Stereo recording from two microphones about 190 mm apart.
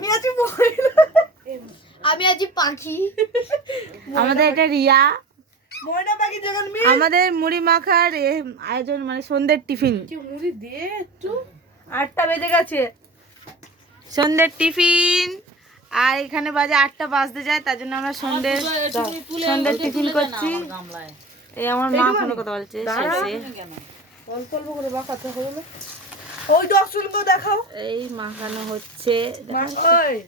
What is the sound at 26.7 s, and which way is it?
Speech, 50° left (ahead or behind).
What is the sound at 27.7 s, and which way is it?
Speech, 25° right (ahead or behind).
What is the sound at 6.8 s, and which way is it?
Speech, 55° right (ahead or behind).